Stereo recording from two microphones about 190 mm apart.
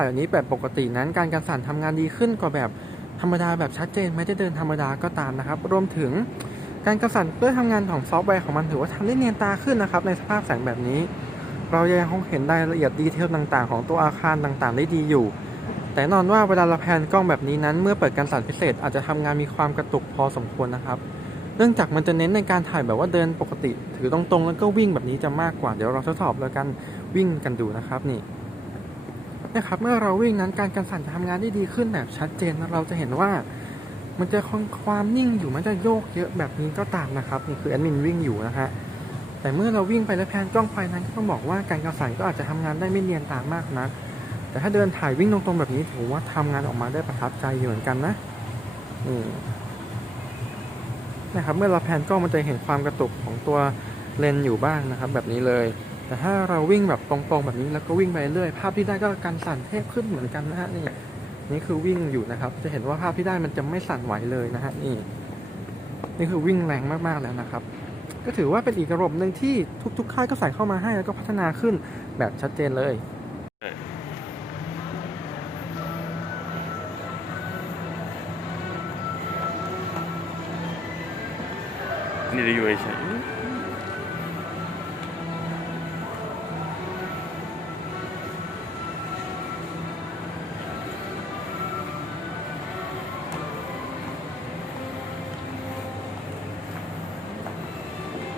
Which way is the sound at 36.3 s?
10° right (ahead or behind).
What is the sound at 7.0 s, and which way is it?
Speech, 10° right (ahead or behind).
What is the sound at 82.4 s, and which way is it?
Speech, 5° right (ahead or behind).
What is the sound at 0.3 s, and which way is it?
Speech, 10° right (ahead or behind).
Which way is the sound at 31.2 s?
20° right (ahead or behind).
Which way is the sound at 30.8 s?
10° right (ahead or behind).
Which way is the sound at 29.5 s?
20° right (ahead or behind).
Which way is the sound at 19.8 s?
20° right (ahead or behind).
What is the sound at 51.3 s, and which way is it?
Speech, 10° right (ahead or behind).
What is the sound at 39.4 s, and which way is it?
Speech, 15° right (ahead or behind).